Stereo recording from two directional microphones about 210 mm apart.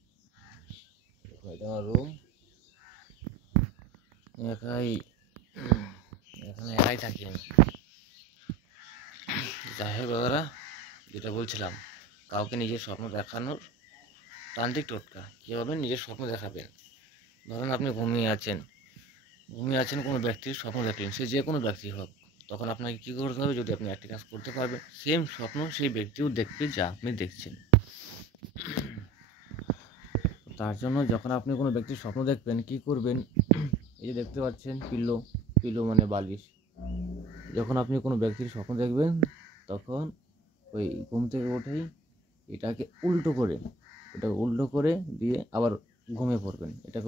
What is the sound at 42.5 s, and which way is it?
Speech, 25° right (ahead or behind).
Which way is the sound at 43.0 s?
15° right (ahead or behind).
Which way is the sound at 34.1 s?
20° right (ahead or behind).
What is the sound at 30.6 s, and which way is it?
Speech, 5° left (ahead or behind).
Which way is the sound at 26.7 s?
25° left (ahead or behind).